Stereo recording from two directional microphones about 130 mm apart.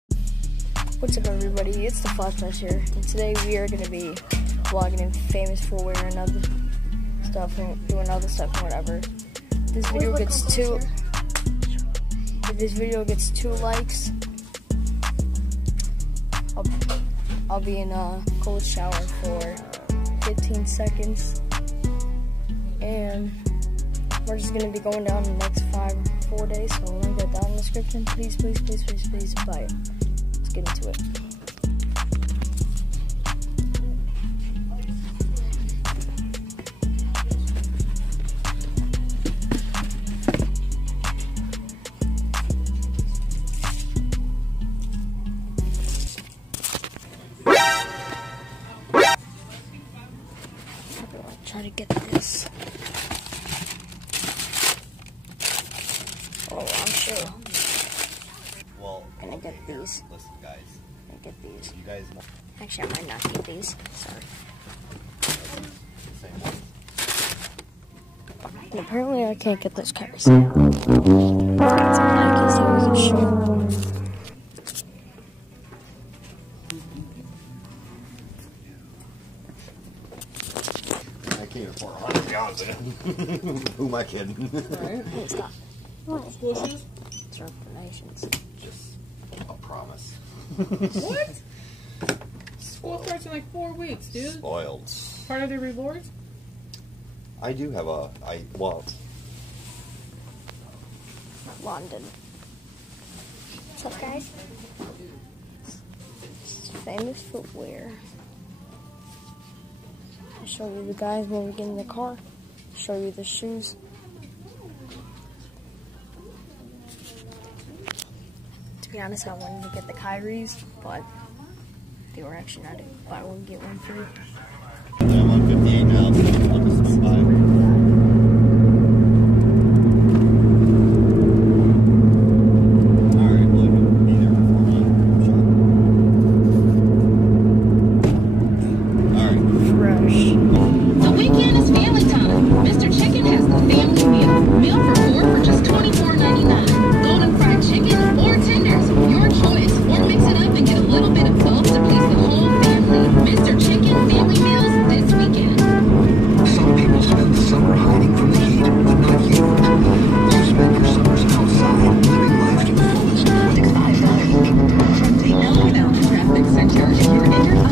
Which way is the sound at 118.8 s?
20° left (ahead or behind).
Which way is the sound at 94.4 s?
35° left (ahead or behind).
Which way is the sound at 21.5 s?
Centre (ahead or behind).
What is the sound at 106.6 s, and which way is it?
Speech, 10° left (ahead or behind).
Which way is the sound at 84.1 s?
45° left (ahead or behind).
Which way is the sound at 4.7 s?
25° left (ahead or behind).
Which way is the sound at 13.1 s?
20° left (ahead or behind).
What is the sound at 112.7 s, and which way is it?
Speech, 20° left (ahead or behind).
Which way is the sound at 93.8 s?
15° left (ahead or behind).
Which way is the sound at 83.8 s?
35° left (ahead or behind).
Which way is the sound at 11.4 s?
Centre (ahead or behind).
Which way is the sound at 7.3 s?
15° left (ahead or behind).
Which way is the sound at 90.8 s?
25° left (ahead or behind).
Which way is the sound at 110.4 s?
15° left (ahead or behind).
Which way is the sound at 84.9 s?
15° left (ahead or behind).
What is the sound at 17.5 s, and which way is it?
Music, 20° left (ahead or behind).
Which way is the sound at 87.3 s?
25° left (ahead or behind).